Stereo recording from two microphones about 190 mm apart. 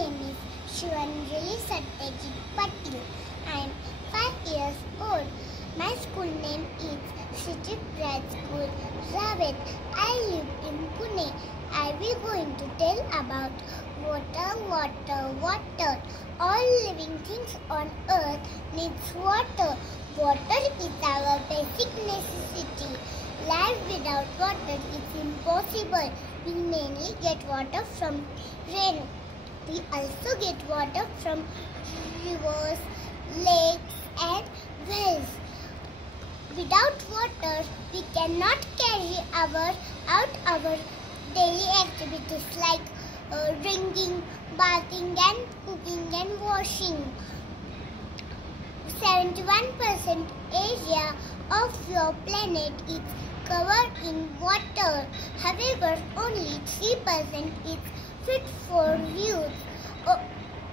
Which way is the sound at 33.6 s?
25° left (ahead or behind).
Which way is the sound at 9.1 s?
5° left (ahead or behind).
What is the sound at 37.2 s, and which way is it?
Child singing, 25° left (ahead or behind).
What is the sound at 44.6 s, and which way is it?
Child singing, 5° left (ahead or behind).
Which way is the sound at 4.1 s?
Centre (ahead or behind).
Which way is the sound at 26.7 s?
25° left (ahead or behind).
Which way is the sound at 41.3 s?
25° left (ahead or behind).